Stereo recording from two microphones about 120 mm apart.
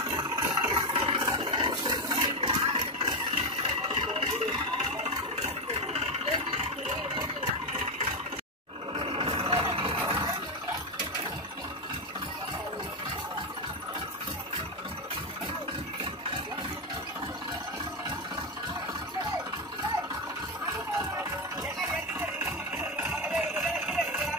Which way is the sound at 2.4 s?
45° right (ahead or behind).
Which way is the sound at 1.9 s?
30° right (ahead or behind).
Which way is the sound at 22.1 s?
20° right (ahead or behind).